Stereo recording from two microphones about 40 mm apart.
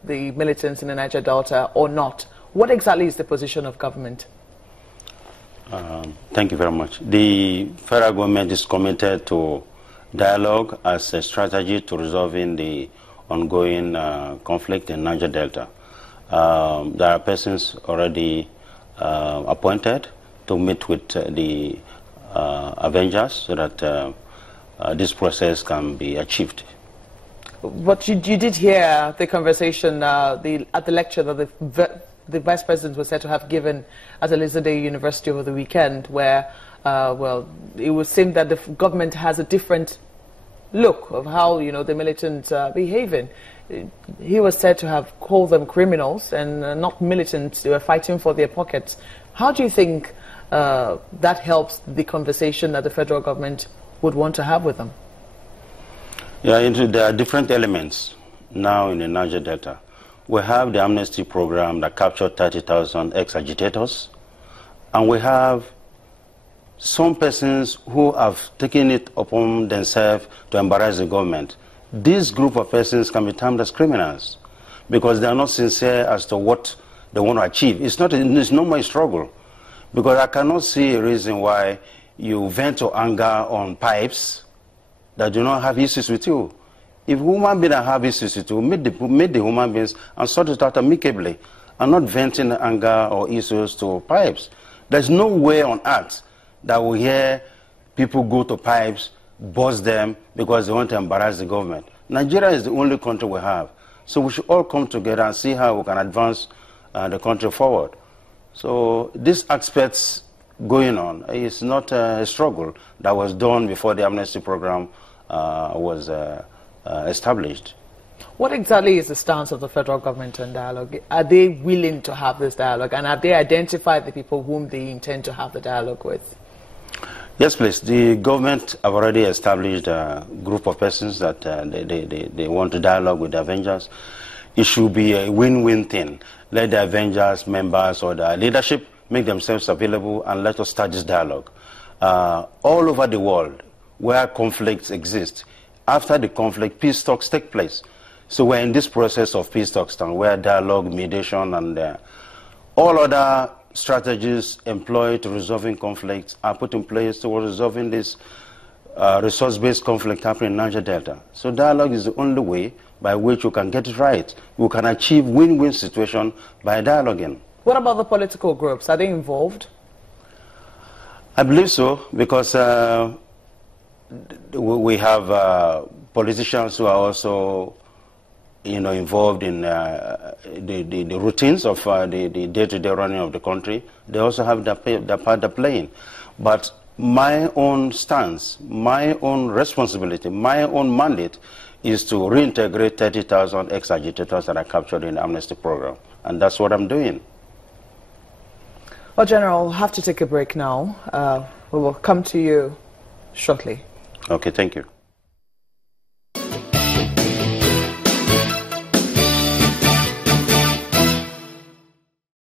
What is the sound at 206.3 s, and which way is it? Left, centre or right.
Music, left.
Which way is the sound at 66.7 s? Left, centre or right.
Left.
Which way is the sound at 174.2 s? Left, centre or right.
Left.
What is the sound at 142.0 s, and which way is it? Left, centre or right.
Speech, left.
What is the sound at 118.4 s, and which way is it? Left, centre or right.
Speech, left.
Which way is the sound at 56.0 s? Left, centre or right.
Left.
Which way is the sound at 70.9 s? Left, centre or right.
Left.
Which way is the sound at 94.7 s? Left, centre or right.
Left.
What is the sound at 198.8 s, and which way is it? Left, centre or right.
Speech, left.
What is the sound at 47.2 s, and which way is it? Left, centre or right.
Speech, left.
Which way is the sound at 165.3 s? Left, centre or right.
Left.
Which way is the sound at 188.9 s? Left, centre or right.
Left.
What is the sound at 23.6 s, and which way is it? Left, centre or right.
A man's voice, left.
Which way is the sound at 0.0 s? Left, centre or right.
Left.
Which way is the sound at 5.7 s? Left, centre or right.
Left.